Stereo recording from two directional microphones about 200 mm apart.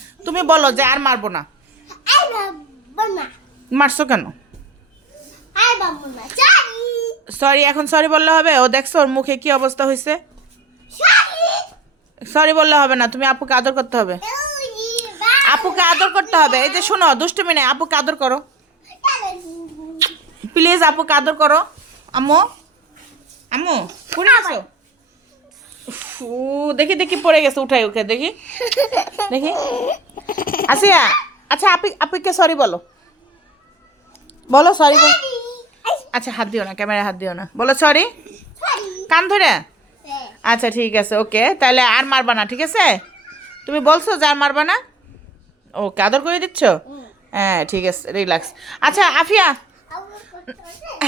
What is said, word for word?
তুমি বলো যে আর মারবো না। মারছো কেন? সরি, এখন সরি বললে হবে? ও দেখছো ওর মুখে কি অবস্থা হয়েছে। সরি বললে হবে না, তুমি আপুকে আদর করতে হবে। আপুকে আদর করতে হবে। এই যে শোনো, দুষ্টুমি নেই, আপুকে আদর করো প্লিজ, আপুকে আদর করো। আম্মু আম্মু পড়ে গেছো? দেখি দেখি পড়ে গেছে, উঠাই ওকে দেখি দেখি। আসিয়া, আচ্ছা আপি আপুকে সরি বলো, বলো সরি বলো। আচ্ছা হাত দিও না, ক্যামেরায় হাত দিও না, বলো সরি কান ধরে। আচ্ছা ঠিক আছে, ওকে, তাহলে আর মারবা না, ঠিক আছে? তুমি বলছো যে আর মারবা না, ওকে আদর করে দিচ্ছ? হ্যাঁ ঠিক আছে, রিল্যাক্স। আচ্ছা আফিয়া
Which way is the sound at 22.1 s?
20° right (ahead or behind).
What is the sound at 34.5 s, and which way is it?
A woman's voice, 20° left (ahead or behind).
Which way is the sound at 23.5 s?
30° right (ahead or behind).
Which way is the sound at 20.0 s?
15° right (ahead or behind).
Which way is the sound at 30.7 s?
10° left (ahead or behind).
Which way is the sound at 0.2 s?
10° right (ahead or behind).